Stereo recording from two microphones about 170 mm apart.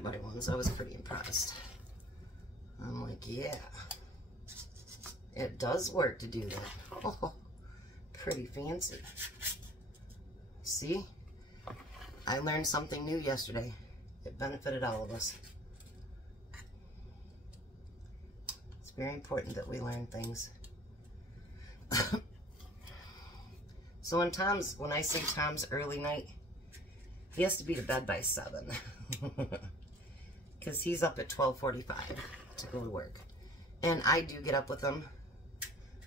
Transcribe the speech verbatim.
buddy ones. I was pretty impressed. I'm like, yeah, it does work to do that. Oh, pretty fancy. See, I learned something new yesterday. It benefited all of us. It's very important that we learn things. So when Tom's, when I say Tom's early night, he has to be to bed by seven. Because he's up at twelve forty-five to go to work. And I do get up with him.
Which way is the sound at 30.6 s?
10° left (ahead or behind).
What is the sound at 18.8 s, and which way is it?
Speech, 15° left (ahead or behind).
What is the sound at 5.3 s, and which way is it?
Speech, 20° left (ahead or behind).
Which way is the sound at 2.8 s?
20° left (ahead or behind).